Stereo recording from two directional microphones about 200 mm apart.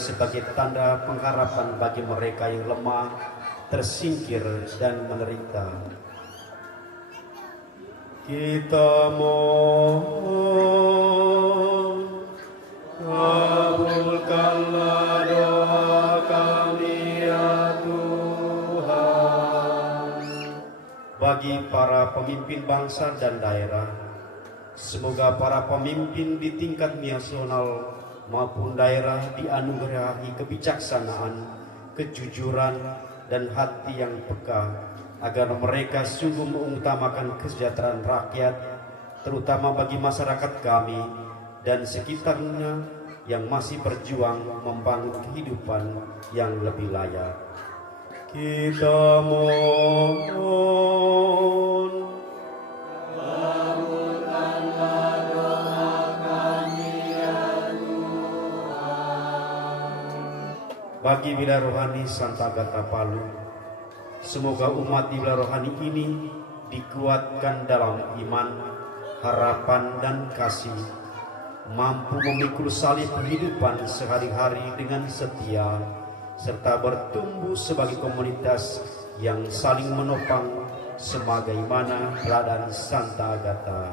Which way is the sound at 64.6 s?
40° left (ahead or behind).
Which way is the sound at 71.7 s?
40° left (ahead or behind).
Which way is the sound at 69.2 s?
40° left (ahead or behind).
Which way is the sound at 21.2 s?
45° left (ahead or behind).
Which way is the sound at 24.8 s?
40° left (ahead or behind).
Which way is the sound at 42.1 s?
40° left (ahead or behind).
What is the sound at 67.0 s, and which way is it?
A man's voice, 40° left (ahead or behind).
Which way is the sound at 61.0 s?
40° left (ahead or behind).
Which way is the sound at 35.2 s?
40° left (ahead or behind).